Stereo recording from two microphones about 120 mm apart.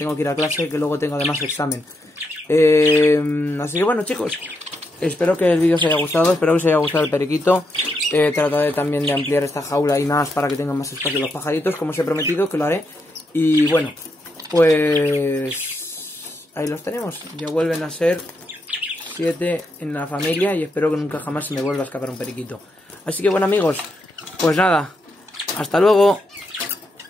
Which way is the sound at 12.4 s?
20° left (ahead or behind).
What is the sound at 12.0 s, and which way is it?
Speech, 35° left (ahead or behind).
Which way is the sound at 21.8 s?
10° left (ahead or behind).